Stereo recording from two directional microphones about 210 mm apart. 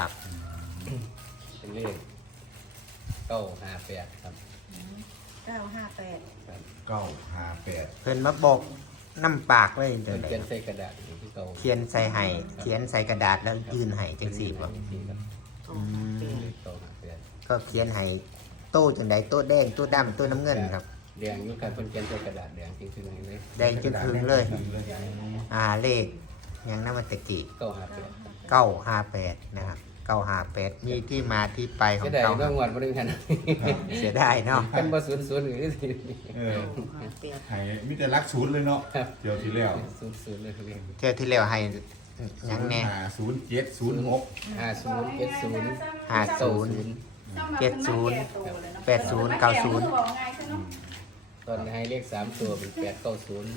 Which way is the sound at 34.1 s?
10° left (ahead or behind).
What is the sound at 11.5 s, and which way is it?
Speech, 10° left (ahead or behind).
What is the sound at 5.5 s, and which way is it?
Speech, 40° right (ahead or behind).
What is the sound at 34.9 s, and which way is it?
A man's voice, 5° right (ahead or behind).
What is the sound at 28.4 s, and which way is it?
Speech, 10° left (ahead or behind).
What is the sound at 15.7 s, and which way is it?
Speech, 35° right (ahead or behind).